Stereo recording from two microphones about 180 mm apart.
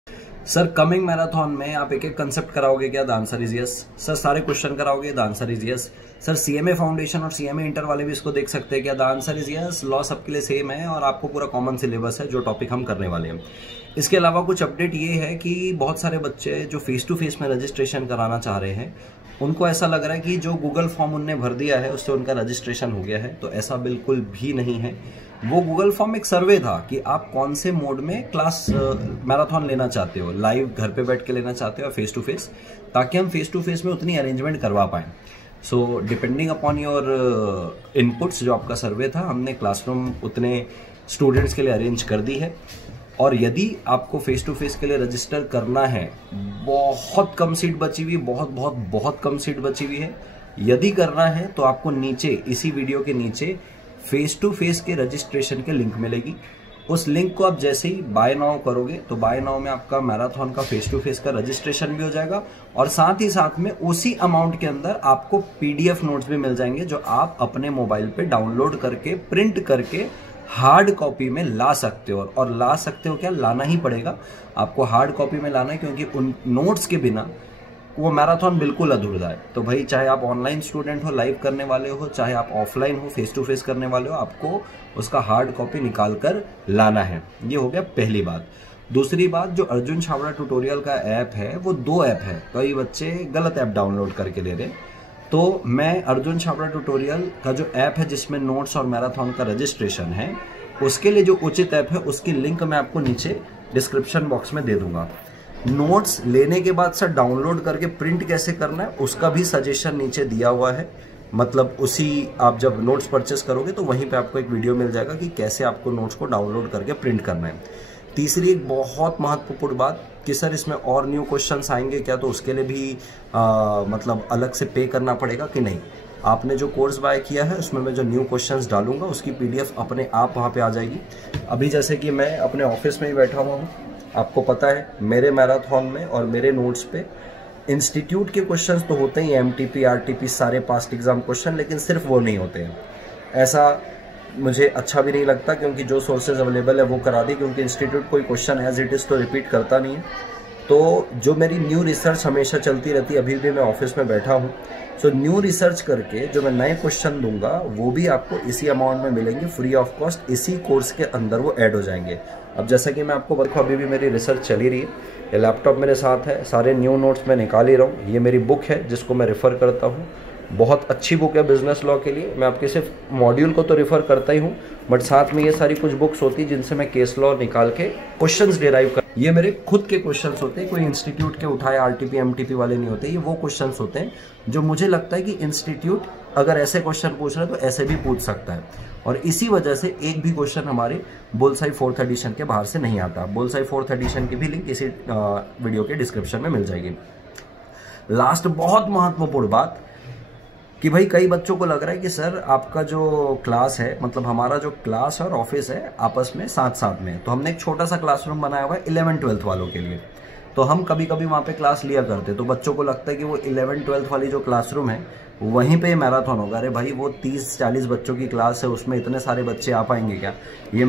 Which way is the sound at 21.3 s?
10° left (ahead or behind).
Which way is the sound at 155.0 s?
10° left (ahead or behind).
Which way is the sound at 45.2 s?
15° left (ahead or behind).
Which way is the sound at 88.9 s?
10° left (ahead or behind).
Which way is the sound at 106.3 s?
10° left (ahead or behind).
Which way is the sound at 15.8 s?
15° left (ahead or behind).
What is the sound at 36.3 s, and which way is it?
Speech, 10° left (ahead or behind).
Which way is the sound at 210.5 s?
15° left (ahead or behind).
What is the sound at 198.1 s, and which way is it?
Speech, 10° left (ahead or behind).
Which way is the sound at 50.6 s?
10° left (ahead or behind).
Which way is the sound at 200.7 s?
10° left (ahead or behind).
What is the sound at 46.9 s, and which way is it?
Speech, 10° left (ahead or behind).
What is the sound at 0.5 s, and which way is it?
Speech, 15° left (ahead or behind).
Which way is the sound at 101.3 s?
10° left (ahead or behind).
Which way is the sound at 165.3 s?
5° left (ahead or behind).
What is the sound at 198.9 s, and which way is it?
Speech, 15° left (ahead or behind).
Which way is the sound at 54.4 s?
15° left (ahead or behind).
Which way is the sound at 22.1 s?
5° left (ahead or behind).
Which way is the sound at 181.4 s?
10° left (ahead or behind).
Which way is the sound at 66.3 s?
10° left (ahead or behind).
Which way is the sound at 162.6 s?
10° left (ahead or behind).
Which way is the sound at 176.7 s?
5° left (ahead or behind).